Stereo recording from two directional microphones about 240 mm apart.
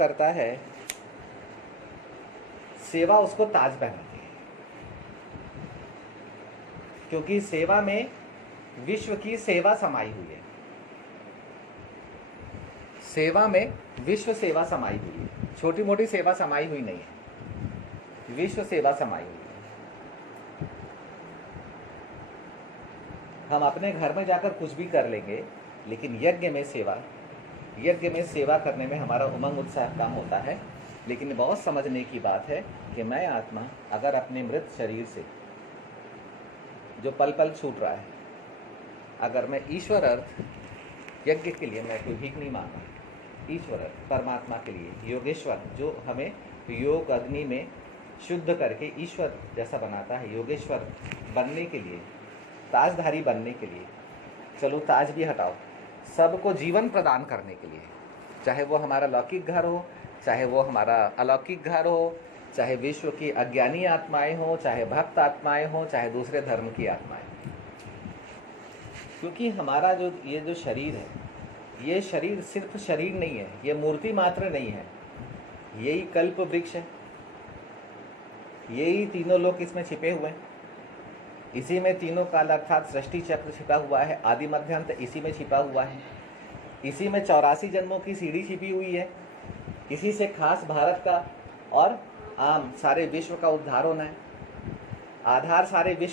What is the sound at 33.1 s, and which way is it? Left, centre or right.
A man's voice, left.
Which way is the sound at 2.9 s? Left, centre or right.
Left.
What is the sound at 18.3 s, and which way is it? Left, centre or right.
Speech, left.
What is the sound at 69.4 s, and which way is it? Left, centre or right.
Speech, left.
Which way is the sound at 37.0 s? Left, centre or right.
Left.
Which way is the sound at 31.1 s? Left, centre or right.
Left.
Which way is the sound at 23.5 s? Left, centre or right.
Left.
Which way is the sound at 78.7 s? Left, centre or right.
Left.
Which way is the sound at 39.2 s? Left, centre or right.
Left.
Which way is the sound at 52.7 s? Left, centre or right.
Left.